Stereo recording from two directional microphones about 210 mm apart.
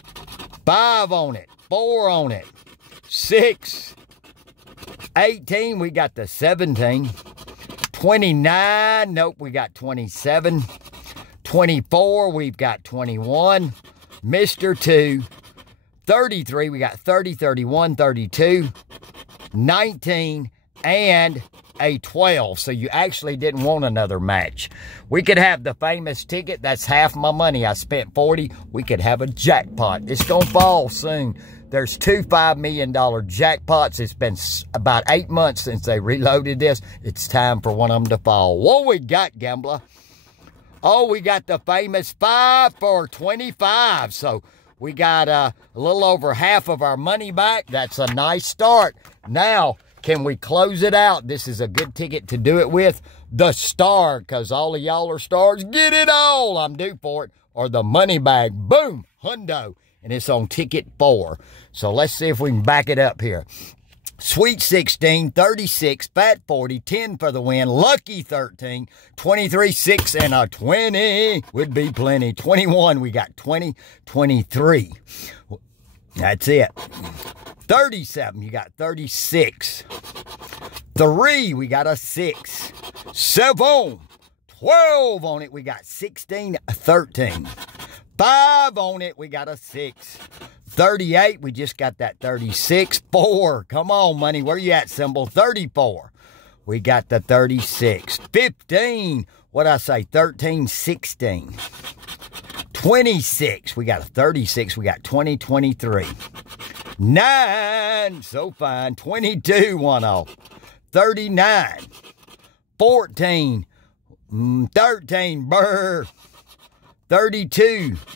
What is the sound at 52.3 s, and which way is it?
Speech, 35° left (ahead or behind).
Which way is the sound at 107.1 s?
50° left (ahead or behind).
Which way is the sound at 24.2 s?
Centre (ahead or behind).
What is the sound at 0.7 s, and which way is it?
Speech, 45° left (ahead or behind).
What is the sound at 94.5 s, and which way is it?
Speech, 50° left (ahead or behind).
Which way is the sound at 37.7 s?
35° left (ahead or behind).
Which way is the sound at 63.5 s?
40° left (ahead or behind).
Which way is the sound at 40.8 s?
45° left (ahead or behind).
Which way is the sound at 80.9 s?
55° left (ahead or behind).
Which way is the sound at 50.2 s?
15° left (ahead or behind).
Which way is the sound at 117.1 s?
55° left (ahead or behind).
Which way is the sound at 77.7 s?
55° left (ahead or behind).